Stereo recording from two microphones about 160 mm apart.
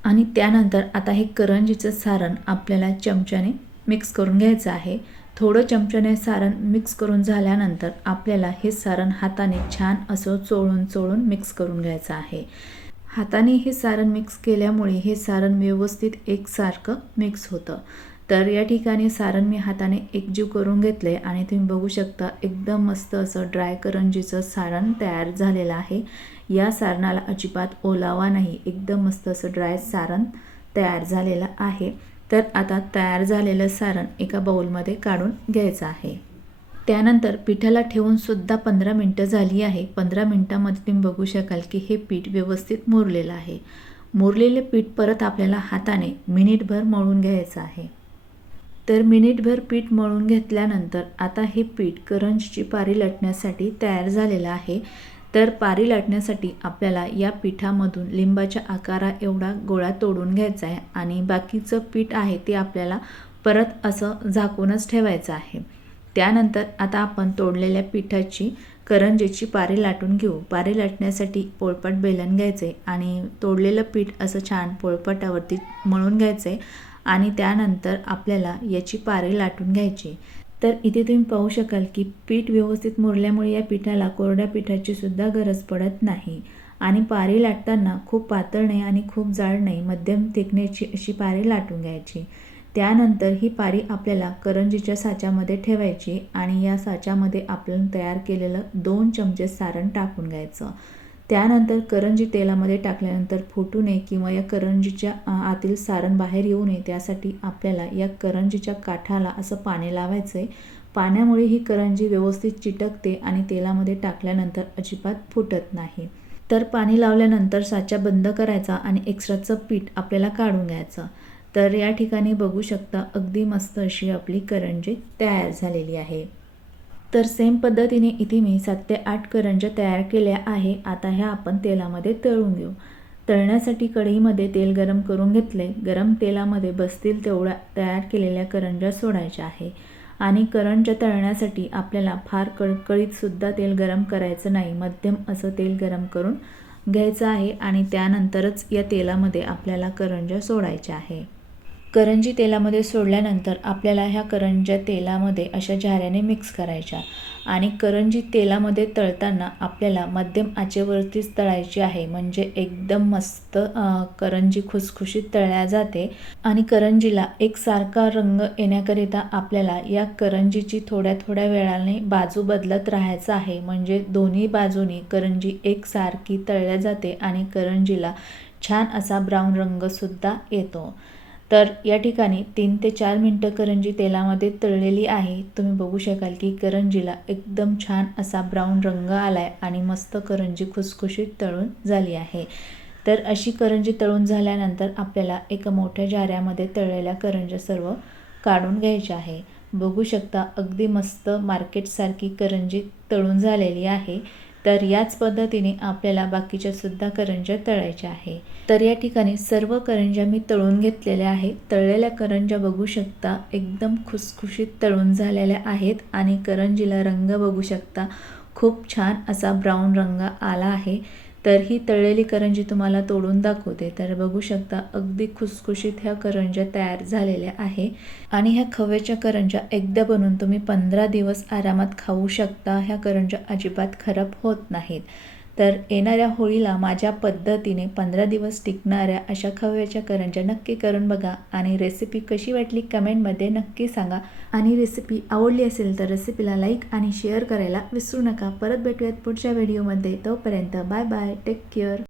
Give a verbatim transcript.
आणि त्यानंतर आता हे करंजीचं सारण आपल्याला चमच्याने मिक्स करून घ्यायचं आहे। थोडं चमच्याने सारण मिक्स करून झाल्यानंतर आपल्याला हे सारण हाताने छान असं चोळून चोळून मिक्स करून घ्यायचं आहे। हाताने हे सारण मिक्स केल्यामुळे हे सारण व्यवस्थित एकसारखं मिक्स होतं। तर या ठिकाणी सारण मी हाताने एकजीव करून घेतले आणि तुम्ही बघू शकता एकदम मस्त असं ड्राय करंजीचं सारण तयार झालेलं आहे। या सारणाला अजिबात ओलावा नाही, एकदम मस्त असं ड्राय सारण तयार झालेलं आहे। तर आता तयार झालेलं सारण एका बाउलमध्ये काढून घ्यायचं आहे। त्यानंतर पिठाला ठेवून सुद्धा पंधरा मिनिटं झाली आहे। पंधरा मिनिटांमध्ये तुम्ही बघू शकाल की हे पीठ व्यवस्थित मुरलेलं आहे। मुरलेले पीठ परत आपल्याला हाताने मिनिटभर मळून घ्यायचं आहे। तर मिनिटभर पीठ मळून घेतल्यानंतर आता हे पीठ करंजीची पारी लाटण्यासाठी तयार झालेलं आहे। तर पारी लाटण्यासाठी आपल्याला या पिठामधून लिंबाच्या आकारा एवढा गोळा तोडून घ्यायचा आहे आणि बाकीचं पीठ आहे ते आपल्याला परत असं झाकूनच ठेवायचं आहे। त्यानंतर आता आपण तोडलेल्या पिठाची करंजीची पारी लाटून घेऊ। पारी लाटण्यासाठी पोळपाट बेलन घ्यायचे आणि तोडलेलं पीठ असं छान पोळपाटावरती मळून घ्यायचे आणि त्यानंतर आपल्याला याची पारी लाटून घ्यायची। तर इथे तुम्ही पाहू शकाल की पीठ व्यवस्थित मुरल्यामुळे या पिठाला कोरड्या पिठाची सुद्धा गरज पडत नाही आणि पारी लाटताना खूप पातळ नाही आणि खूप जाड नाही, मध्यम थिकनेसची अशी पारी लाटून घ्यायची। त्यानंतर ही पारी आपल्याला करंजीच्या साच्यामध्ये ठेवायची आणि या साच्यामध्ये आपण तयार केलेलं दोन चमचे सारण टाकून घ्यायचं। त्यानंतर करंजी तेलामध्ये टाकल्यानंतर फुटू नये किंवा या करंजीच्या आतील सारण बाहेर येऊ नये त्यासाठी आपल्याला या करंजीच्या काठाला असं पाणी लावायचं आहे। पाण्यामुळे ही करंजी व्यवस्थित चिटकते आणि तेलामध्ये टाकल्यानंतर अजिबात फुटत नाही। तर पाणी लावल्यानंतर साचा बंद करायचा आणि एक्स्ट्राचं पीठ आपल्याला काढून घ्यायचं। तर या ठिकाणी बघू शकता अगदी मस्त अशी आपली करंजी तयार झालेली आहे। तर सेम पद्धतीने इथे मी सात ते आठ करंज्या तयार केल्या आहे। आता ह्या आपण तेलामध्ये तळून घेऊ। तळण्यासाठी कढईमध्ये तेल गरम करून घेतले। गरम तेलामध्ये बसतील तेवढ्या तयार केलेल्या करंज्या सोडायच्या आहे आणि करंज्या तळण्यासाठी आपल्याला फार कळकळीत सुद्धा तेल गरम करायचं नाही, मध्यम असं तेल गरम करून घ्यायचं आहे आणि त्यानंतरच या तेलामध्ये आपल्याला करंज्या सोडायच्या आहे। करंजी तेलामध्ये सोडल्यानंतर आपल्याला ह्या करंज्या तेलामध्ये अशा झाऱ्याने मिक्स करायच्या आणि करंजी तेलामध्ये तळताना आपल्याला मध्यम आचेवरतीच तळायची आहे, म्हणजे एकदम मस्त करंजी खुसखुशीत तळल्या जाते आणि करंजीला एकसारखा रंग येण्याकरिता आपल्याला या करंजीची थोड्या थोड्या वेळाने बाजू बदलत राहायचं आहे, म्हणजे दोन्ही बाजूनी करंजी एकसारखी तळल्या जाते आणि करंजीला छान असा ब्राऊन रंग सुद्धा येतो। तर या ठिकाणी तीन ते चार मिनटं करंजी तेलामध्ये तळलेली आहे। तुम्ही बघू शकाल की करंजीला एकदम छान असा ब्राऊन रंग आलाय आणि मस्त करंजी खुसखुशीत तळून झाली आहे। तर अशी करंजी तळून झाल्यानंतर आपल्याला एका मोठ्या जाऱ्यामध्ये तळलेल्या करंज्या सर्व काढून घ्यायच्या आहे। बघू शकता अगदी मस्त मार्केटसारखी करंजी तळून झालेली आहे। तर याच पद्धतीने आपल्याला बाकीच्या सुद्धा करंज्या तळायच्या आहे। तर या ठिकाणी सर्व करंज्या मी तळून घेतलेल्या आहेत। तळलेल्या करंज्या बघू शकता एकदम खुसखुशीत तळून झालेल्या आहेत आणि करंजीला रंग बघू शकता खूप छान असा ब्राऊन रंग आला आहे। तर ही तळलेली करंजी तुम्हाला तोडून दाखवते। तर बघू शकता अगदी खुसखुशीत ह्या करंज्या तयार झालेल्या आहे आणि ह्या खव्याच्या करंज्या एकदा बनवून तुम्ही पंधरा दिवस आरामात खाऊ शकता। ह्या करंज्या अजिबात खराब होत नाहीत। तर येणाऱ्या होळीला माझ्या पद्धतीने पंधरा दिवस टिकणाऱ्या अशा खव्याच्या करंज्या नक्की करून बघा आणि रेसिपी कशी वाटली कमेंटमध्ये नक्की सांगा आणि रेसिपी आवडली असेल तर रेसिपीला लाईक आणि शेअर करायला विसरू नका। परत भेटूयात पुढच्या व्हिडिओमध्ये, तोपर्यंत बाय बाय, टेक केअर।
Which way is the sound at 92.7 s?
20° right (ahead or behind).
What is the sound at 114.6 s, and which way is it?
Speech, 25° right (ahead or behind).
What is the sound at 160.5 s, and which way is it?
A woman's voice, centre (ahead or behind).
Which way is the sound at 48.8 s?
5° right (ahead or behind).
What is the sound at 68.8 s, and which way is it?
Speech, centre (ahead or behind).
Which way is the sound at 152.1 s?
5° right (ahead or behind).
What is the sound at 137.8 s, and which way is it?
A woman's voice, 10° right (ahead or behind).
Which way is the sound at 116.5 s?
5° right (ahead or behind).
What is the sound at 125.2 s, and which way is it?
Speech, 20° right (ahead or behind).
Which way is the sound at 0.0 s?
Centre (ahead or behind).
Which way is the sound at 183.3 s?
10° right (ahead or behind).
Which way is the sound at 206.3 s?
10° right (ahead or behind).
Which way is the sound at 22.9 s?
5° right (ahead or behind).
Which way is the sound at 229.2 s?
Centre (ahead or behind).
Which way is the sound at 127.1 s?
Centre (ahead or behind).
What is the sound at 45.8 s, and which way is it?
Speech, centre (ahead or behind).